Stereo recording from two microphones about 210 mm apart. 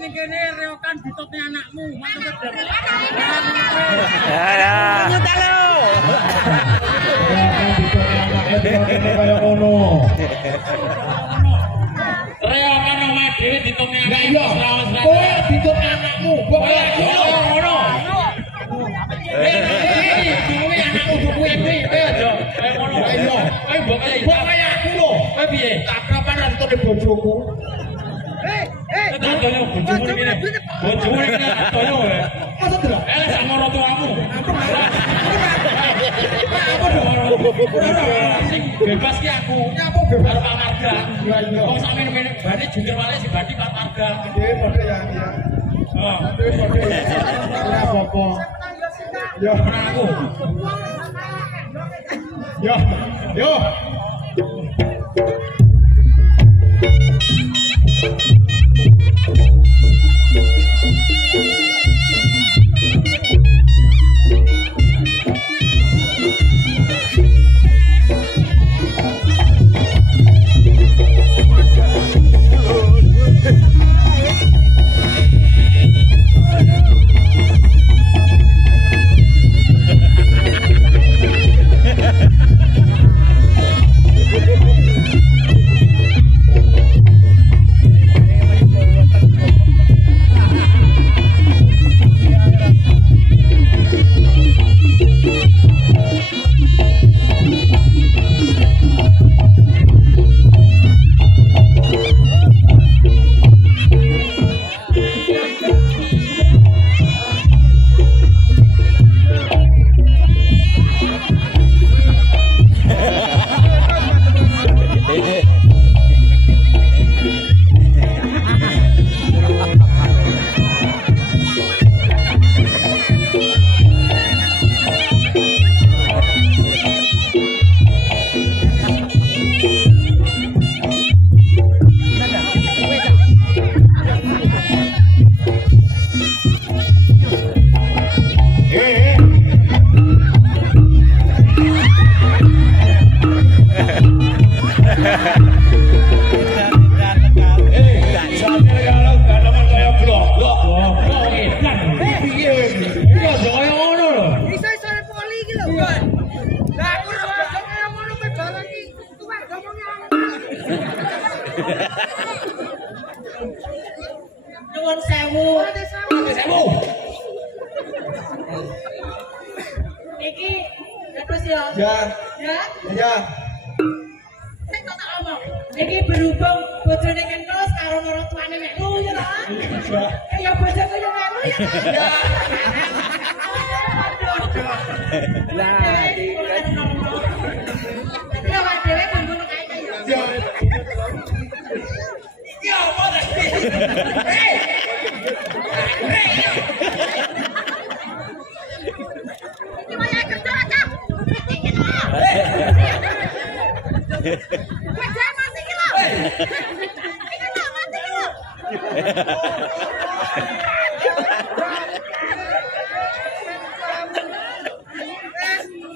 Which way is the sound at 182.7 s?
50° right (ahead or behind).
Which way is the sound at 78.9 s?
Centre (ahead or behind).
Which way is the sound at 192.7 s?
10° left (ahead or behind).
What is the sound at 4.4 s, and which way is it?
Speech, 5° right (ahead or behind).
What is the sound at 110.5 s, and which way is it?
Music, 30° left (ahead or behind).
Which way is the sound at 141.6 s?
40° left (ahead or behind).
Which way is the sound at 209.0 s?
35° left (ahead or behind).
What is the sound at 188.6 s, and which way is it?
Music, 10° left (ahead or behind).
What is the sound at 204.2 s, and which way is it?
Chuckle, 35° left (ahead or behind).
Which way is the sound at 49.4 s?
15° left (ahead or behind).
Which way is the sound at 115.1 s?
25° left (ahead or behind).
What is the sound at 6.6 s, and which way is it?
Music, 50° left (ahead or behind).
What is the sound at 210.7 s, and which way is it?
Snicker, 40° left (ahead or behind).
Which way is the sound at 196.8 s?
35° left (ahead or behind).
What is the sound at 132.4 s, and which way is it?
Music, 30° left (ahead or behind).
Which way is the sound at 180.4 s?
15° left (ahead or behind).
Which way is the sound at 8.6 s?
50° left (ahead or behind).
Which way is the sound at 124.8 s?
30° left (ahead or behind).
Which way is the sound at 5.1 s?
45° left (ahead or behind).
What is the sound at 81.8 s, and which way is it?
Music, 50° left (ahead or behind).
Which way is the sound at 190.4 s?
50° left (ahead or behind).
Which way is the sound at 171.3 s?
15° left (ahead or behind).